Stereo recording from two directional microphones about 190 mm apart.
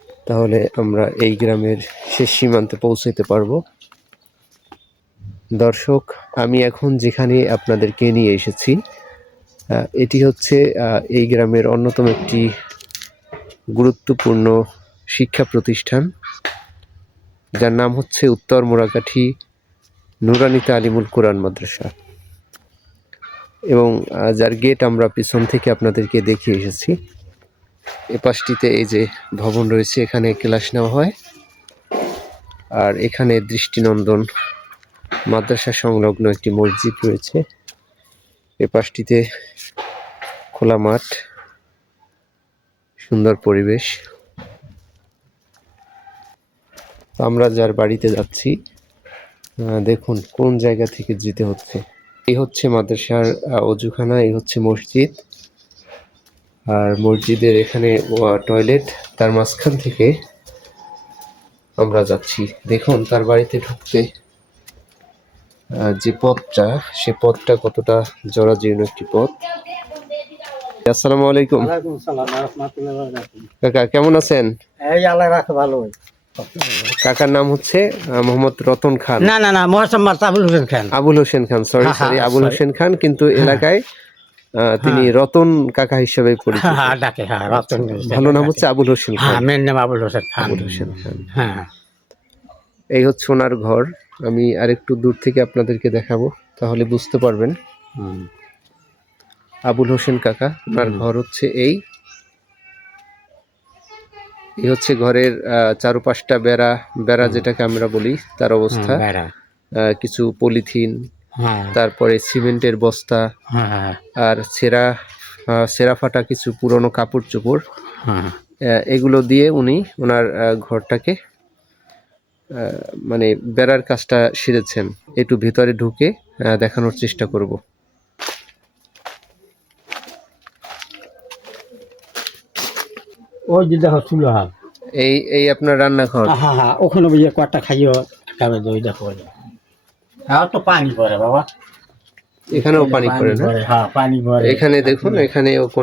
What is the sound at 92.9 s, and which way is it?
Speech, 10° left (ahead or behind).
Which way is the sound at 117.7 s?
65° left (ahead or behind).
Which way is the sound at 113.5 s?
60° left (ahead or behind).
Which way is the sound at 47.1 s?
15° left (ahead or behind).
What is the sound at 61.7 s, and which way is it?
Speech, 5° left (ahead or behind).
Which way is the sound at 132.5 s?
20° left (ahead or behind).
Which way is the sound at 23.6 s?
10° left (ahead or behind).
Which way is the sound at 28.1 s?
5° left (ahead or behind).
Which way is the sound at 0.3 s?
15° left (ahead or behind).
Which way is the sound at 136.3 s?
40° left (ahead or behind).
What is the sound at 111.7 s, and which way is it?
Speech, 5° left (ahead or behind).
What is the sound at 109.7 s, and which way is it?
Speech, 5° left (ahead or behind).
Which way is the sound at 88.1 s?
10° left (ahead or behind).